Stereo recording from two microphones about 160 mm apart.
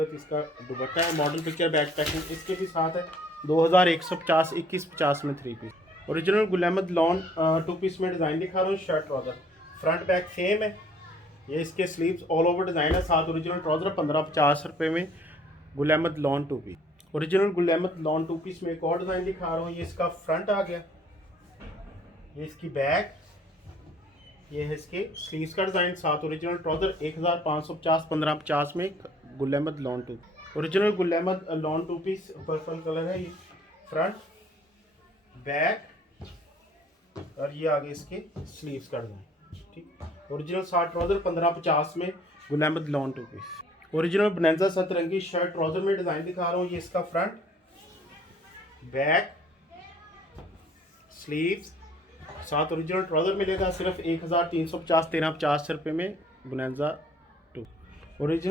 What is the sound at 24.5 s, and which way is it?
Speech, 40° left (ahead or behind).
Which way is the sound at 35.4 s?
55° left (ahead or behind).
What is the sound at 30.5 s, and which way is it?
Speech, 5° left (ahead or behind).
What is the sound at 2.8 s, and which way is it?
Speech, 35° left (ahead or behind).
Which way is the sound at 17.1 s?
5° left (ahead or behind).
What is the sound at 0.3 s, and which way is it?
Speech, 55° left (ahead or behind).